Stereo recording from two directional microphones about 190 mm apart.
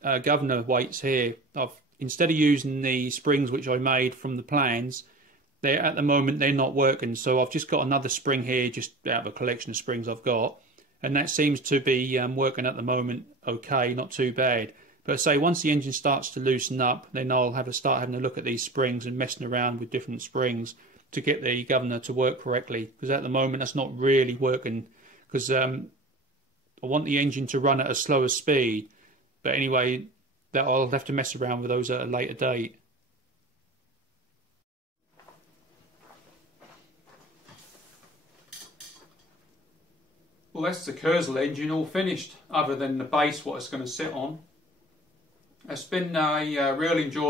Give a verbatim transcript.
uh, governor weights here, I've instead of using the springs which I made from the plans, they're at the moment they're not working. So I've just got another spring here, just out of a collection of springs I've got, and that seems to be um, working at the moment okay, not too bad. But say once the engine starts to loosen up, then I'll have to start having a look at these springs and messing around with different springs to get the governor to work correctly, because at the moment that's not really working, because um, I want the engine to run at a slower speed. But anyway, that I'll have to mess around with those at a later date. Well, that's the Kersel engine all finished, other than the base what it's going to sit on. It's been a uh, real enjoyment.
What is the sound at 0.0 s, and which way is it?
Speech, 45° right (ahead or behind).